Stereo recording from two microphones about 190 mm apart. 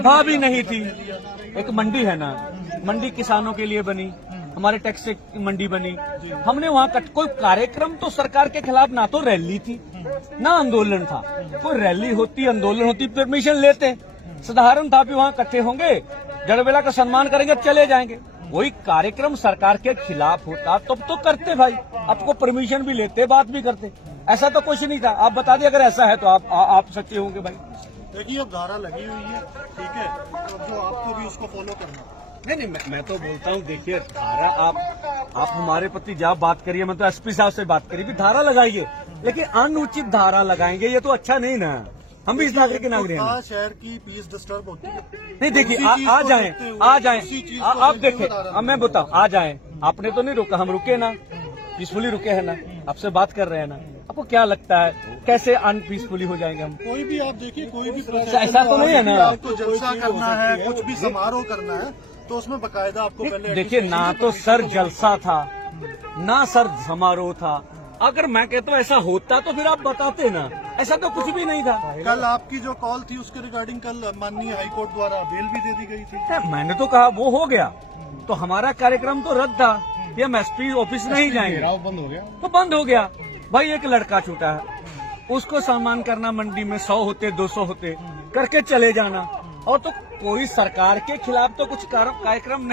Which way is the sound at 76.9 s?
15° left (ahead or behind).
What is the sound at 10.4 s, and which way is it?
A man's voice, centre (ahead or behind).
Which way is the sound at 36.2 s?
Centre (ahead or behind).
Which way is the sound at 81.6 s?
55° left (ahead or behind).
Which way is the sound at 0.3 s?
Centre (ahead or behind).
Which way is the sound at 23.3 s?
25° right (ahead or behind).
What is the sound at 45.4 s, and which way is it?
A man's voice, 15° right (ahead or behind).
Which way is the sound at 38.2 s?
20° right (ahead or behind).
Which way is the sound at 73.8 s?
40° left (ahead or behind).